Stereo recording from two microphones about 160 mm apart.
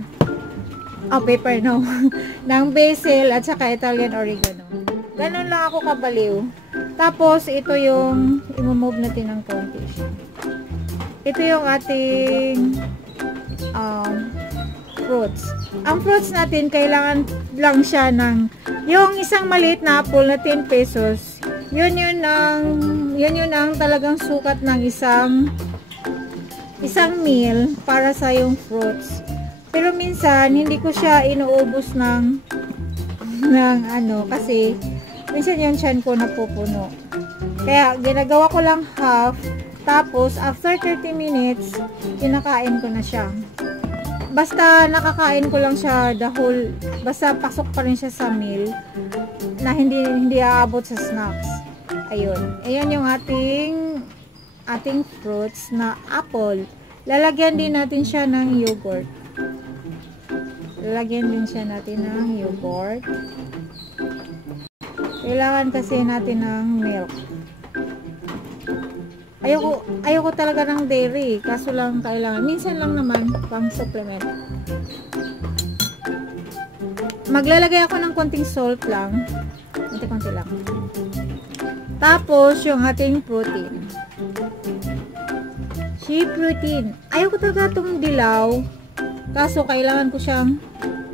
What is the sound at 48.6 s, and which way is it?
Music, centre (ahead or behind).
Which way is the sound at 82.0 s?
25° right (ahead or behind).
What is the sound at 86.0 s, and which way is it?
A woman's voice, 20° right (ahead or behind).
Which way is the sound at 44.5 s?
20° right (ahead or behind).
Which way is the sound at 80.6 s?
Centre (ahead or behind).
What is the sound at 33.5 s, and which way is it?
Speech, 25° right (ahead or behind).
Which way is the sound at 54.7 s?
25° right (ahead or behind).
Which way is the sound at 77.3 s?
25° right (ahead or behind).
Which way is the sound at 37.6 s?
20° right (ahead or behind).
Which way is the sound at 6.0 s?
25° right (ahead or behind).